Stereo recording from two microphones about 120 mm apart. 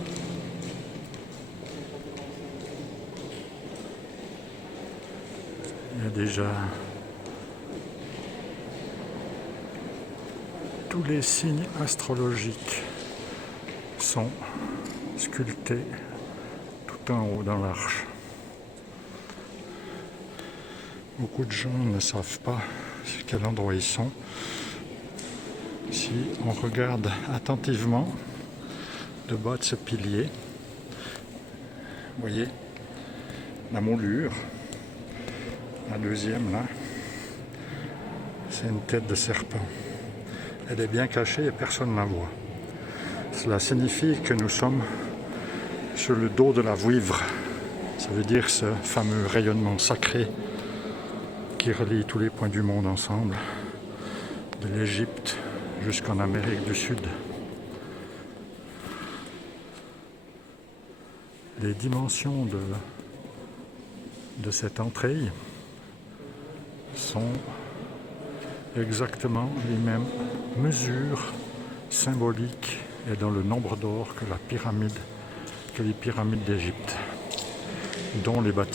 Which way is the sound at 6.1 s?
5° left (ahead or behind).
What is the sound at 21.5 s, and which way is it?
Speech, centre (ahead or behind).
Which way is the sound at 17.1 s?
20° left (ahead or behind).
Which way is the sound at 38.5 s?
15° right (ahead or behind).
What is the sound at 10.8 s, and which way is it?
Speech, 5° left (ahead or behind).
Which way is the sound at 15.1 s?
10° left (ahead or behind).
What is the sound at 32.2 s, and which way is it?
Speech, 10° right (ahead or behind).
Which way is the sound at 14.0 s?
15° left (ahead or behind).